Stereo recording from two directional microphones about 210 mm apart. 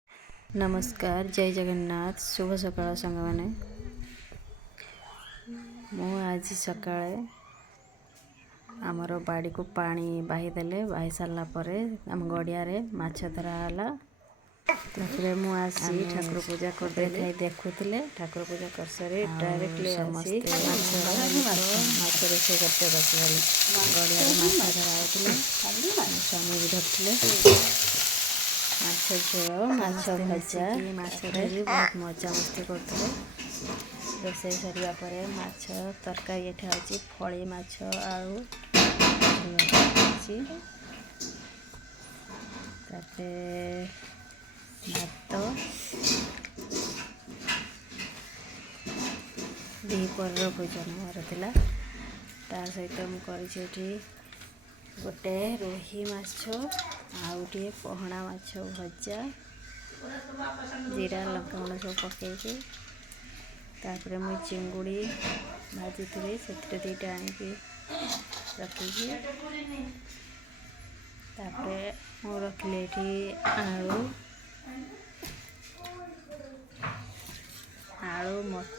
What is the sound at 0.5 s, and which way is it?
Speech, 15° right (ahead or behind).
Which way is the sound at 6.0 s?
20° right (ahead or behind).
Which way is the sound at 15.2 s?
20° right (ahead or behind).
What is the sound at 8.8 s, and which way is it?
Speech, 15° right (ahead or behind).